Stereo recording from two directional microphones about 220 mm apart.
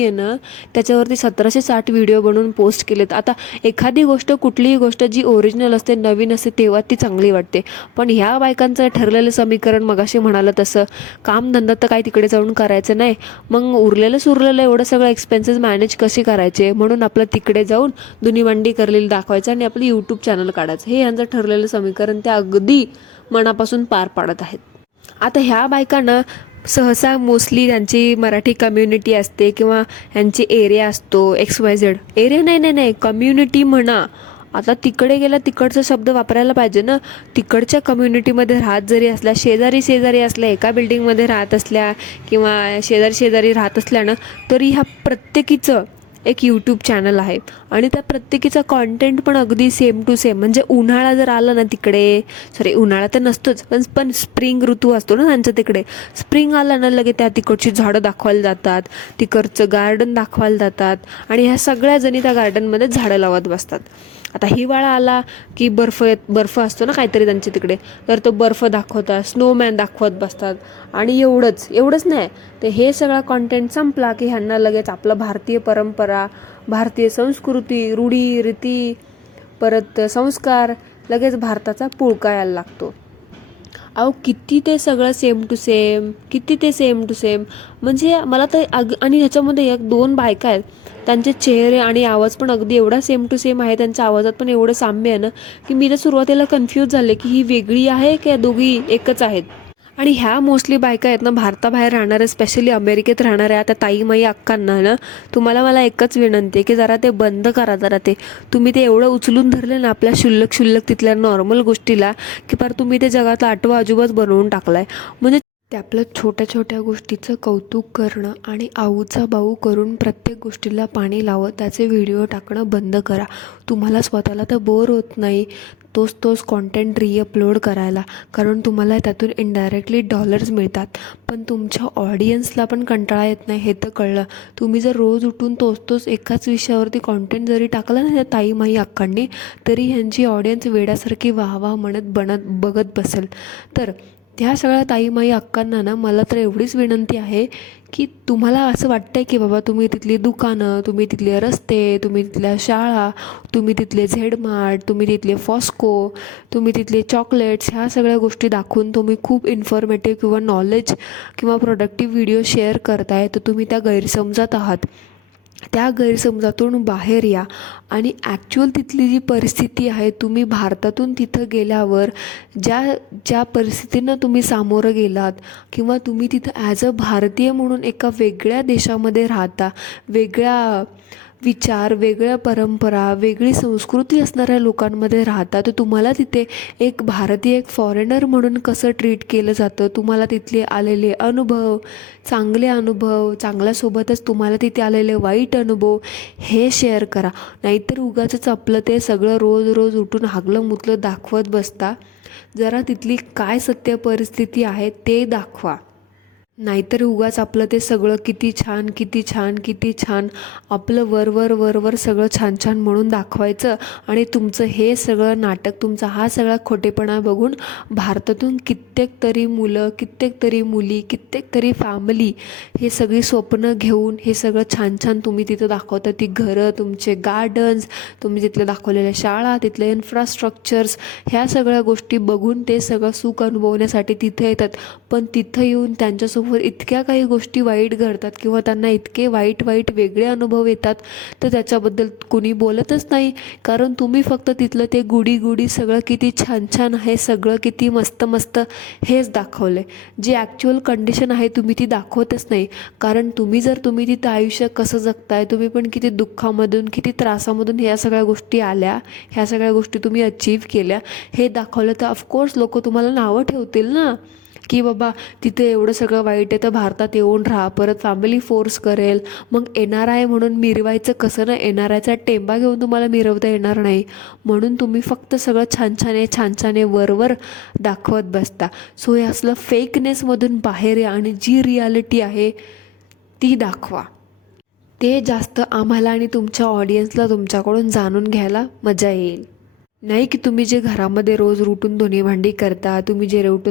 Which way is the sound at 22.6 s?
20° left (ahead or behind).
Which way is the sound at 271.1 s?
45° left (ahead or behind).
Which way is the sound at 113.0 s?
40° left (ahead or behind).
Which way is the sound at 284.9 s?
35° left (ahead or behind).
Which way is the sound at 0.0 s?
30° left (ahead or behind).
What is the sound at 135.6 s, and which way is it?
A woman's voice, 35° left (ahead or behind).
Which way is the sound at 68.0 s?
30° left (ahead or behind).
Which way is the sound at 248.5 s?
45° left (ahead or behind).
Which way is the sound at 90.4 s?
30° left (ahead or behind).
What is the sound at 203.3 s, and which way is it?
A woman's voice, 45° left (ahead or behind).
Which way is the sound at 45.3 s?
40° left (ahead or behind).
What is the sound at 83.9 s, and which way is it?
A woman's voice, 20° left (ahead or behind).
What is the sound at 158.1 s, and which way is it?
A woman's voice, 40° left (ahead or behind).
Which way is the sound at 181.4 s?
45° left (ahead or behind).